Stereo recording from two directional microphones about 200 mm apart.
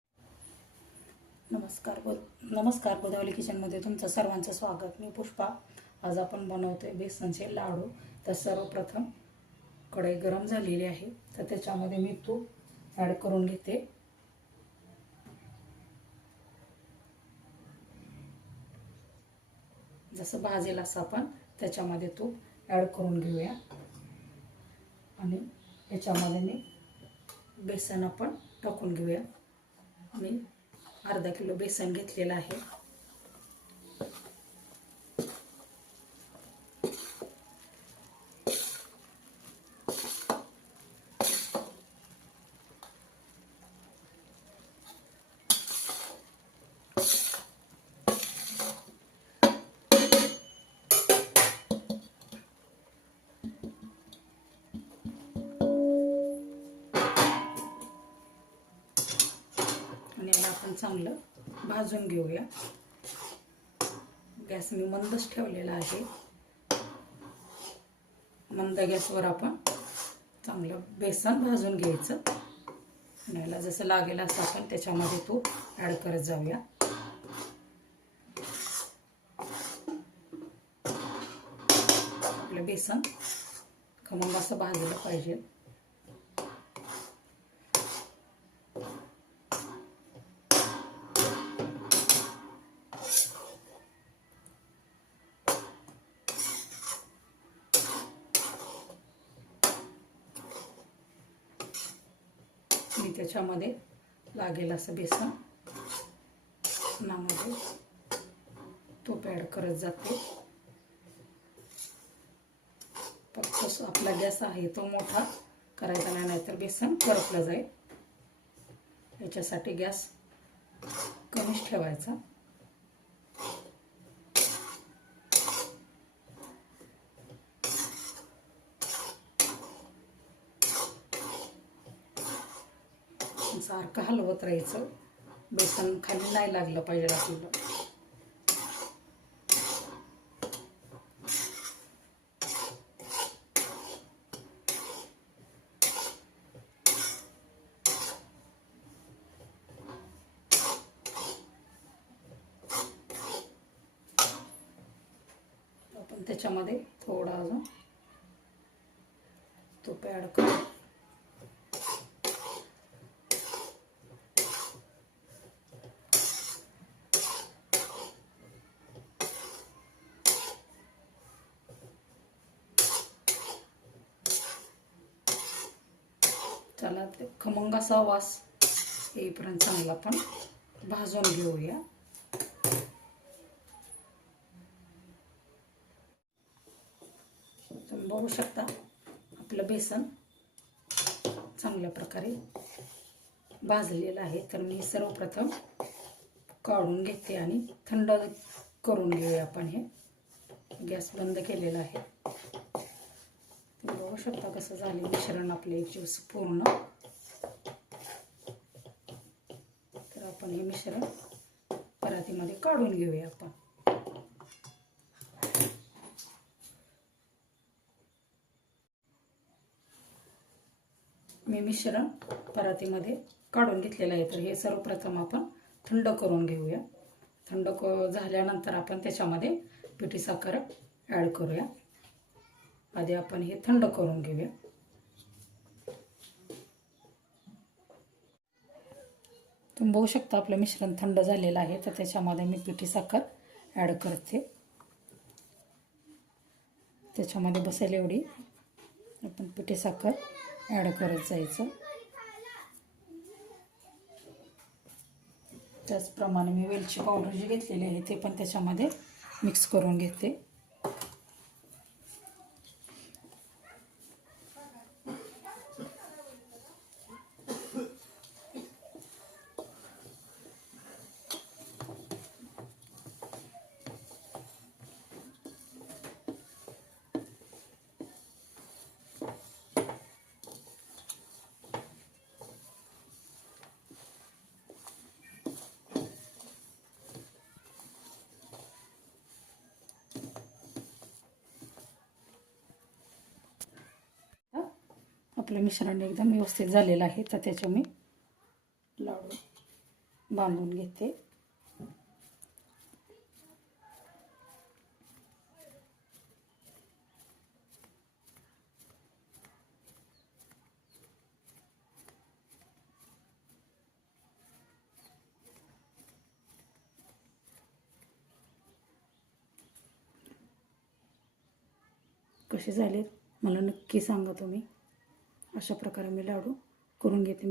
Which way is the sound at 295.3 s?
40° right (ahead or behind).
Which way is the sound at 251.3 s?
40° right (ahead or behind).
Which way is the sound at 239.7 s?
40° right (ahead or behind).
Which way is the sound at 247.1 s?
40° right (ahead or behind).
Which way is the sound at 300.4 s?
35° right (ahead or behind).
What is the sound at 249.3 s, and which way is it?
Speech, 40° right (ahead or behind).